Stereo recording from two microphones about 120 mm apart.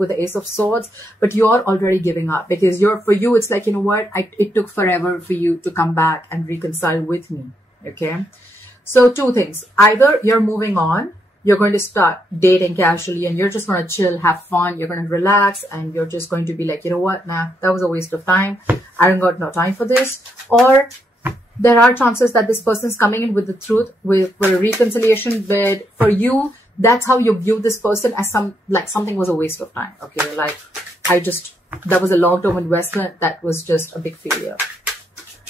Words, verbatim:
with the Ace of Swords, but you're already giving up because you're, for you, it's like, you know what, I, it took forever for you to come back and reconcile with me. Okay. So two things, either you're moving on, you're going to start dating casually and you're just going to chill, have fun, you're going to relax, and you're just going to be like, you know what, nah, that was a waste of time. I don't got no time for this. Or there are chances that this person's coming in with the truth, with, with a reconciliation, but for you, that's how you view this person, as some, like something was a waste of time. Okay. Like I just, that was a long-term investment. That was just a big failure.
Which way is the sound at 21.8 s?
20° left (ahead or behind).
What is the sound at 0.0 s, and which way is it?
Speech, 20° left (ahead or behind).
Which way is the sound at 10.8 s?
20° left (ahead or behind).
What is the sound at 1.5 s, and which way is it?
Speech, 25° left (ahead or behind).